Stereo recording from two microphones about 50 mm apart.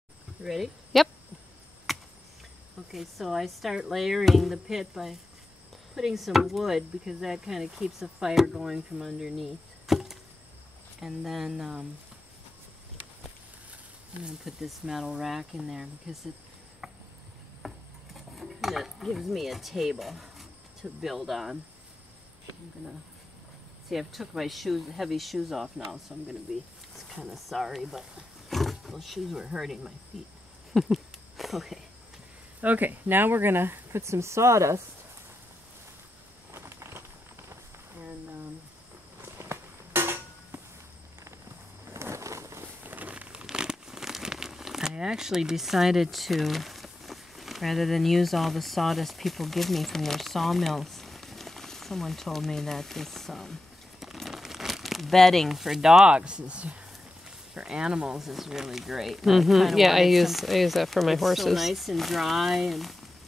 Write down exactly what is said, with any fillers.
Ready? Yep. Okay, so I start layering the pit by putting some wood because that kind of keeps the fire going from underneath. And then um, I'm going to put this metal rack in there because it that gives me a table to build on. I'm going to see, I've took my shoes, heavy shoes off now, so I'm going to be kind of sorry, but those shoes were hurting my feet. Okay. Okay, now we're going to put some sawdust. And um, I actually decided to, rather than use all the sawdust people give me from their sawmills, someone told me that this um, bedding for dogs is, for animals is really great. Mm-hmm. I yeah, I use some, I use that for my it's horses. It's so nice and dry, and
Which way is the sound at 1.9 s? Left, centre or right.
Centre.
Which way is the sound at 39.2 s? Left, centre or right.
Right.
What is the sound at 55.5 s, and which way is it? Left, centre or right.
Speech, centre.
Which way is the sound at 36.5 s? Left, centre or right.
Right.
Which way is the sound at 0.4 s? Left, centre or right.
Centre.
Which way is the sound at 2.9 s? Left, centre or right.
Centre.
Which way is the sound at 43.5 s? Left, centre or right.
Centre.